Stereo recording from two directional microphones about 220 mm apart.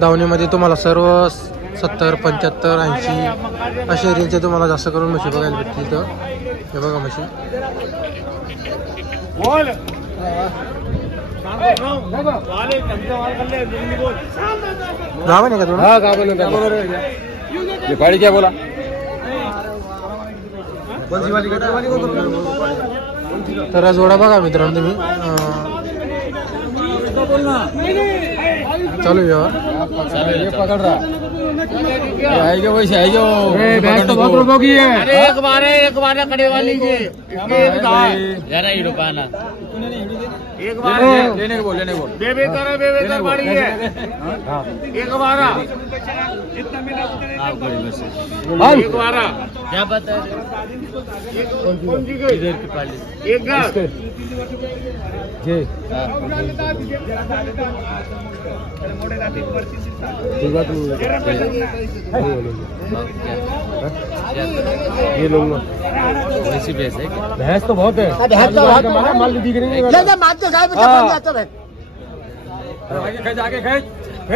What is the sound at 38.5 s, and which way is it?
Speech, 40° left (ahead or behind).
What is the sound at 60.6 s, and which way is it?
Speech, 40° left (ahead or behind).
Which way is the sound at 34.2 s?
10° left (ahead or behind).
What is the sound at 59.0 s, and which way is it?
Speech, 40° left (ahead or behind).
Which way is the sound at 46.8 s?
40° left (ahead or behind).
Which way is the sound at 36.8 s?
45° left (ahead or behind).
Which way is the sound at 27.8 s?
45° left (ahead or behind).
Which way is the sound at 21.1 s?
Centre (ahead or behind).